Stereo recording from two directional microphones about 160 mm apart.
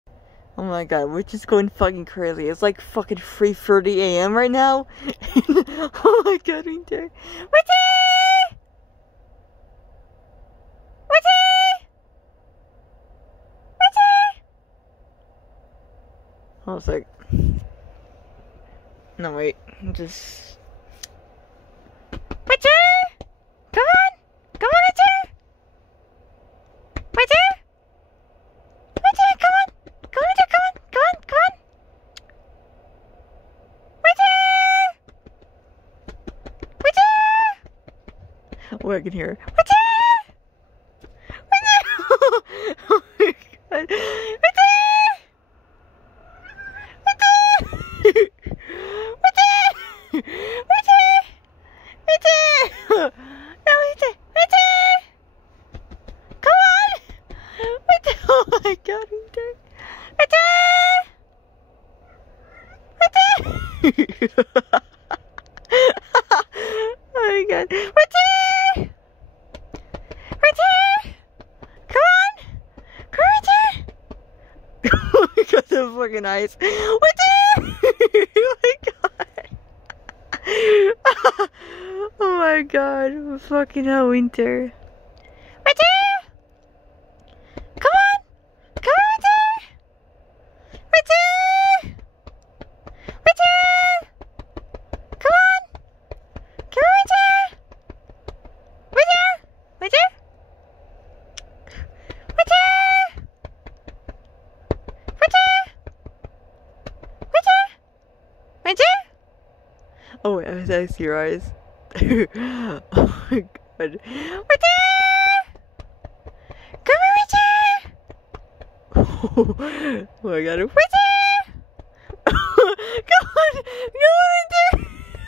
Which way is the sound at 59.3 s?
15° left (ahead or behind).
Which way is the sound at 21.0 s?
15° left (ahead or behind).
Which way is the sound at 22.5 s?
10° left (ahead or behind).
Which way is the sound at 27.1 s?
Centre (ahead or behind).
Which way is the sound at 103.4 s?
35° left (ahead or behind).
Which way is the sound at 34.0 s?
5° right (ahead or behind).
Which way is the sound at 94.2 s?
30° left (ahead or behind).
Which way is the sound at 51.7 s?
20° left (ahead or behind).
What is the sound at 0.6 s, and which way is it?
Speech, 20° left (ahead or behind).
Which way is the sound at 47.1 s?
15° left (ahead or behind).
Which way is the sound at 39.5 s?
Centre (ahead or behind).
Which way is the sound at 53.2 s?
5° left (ahead or behind).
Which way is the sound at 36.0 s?
40° left (ahead or behind).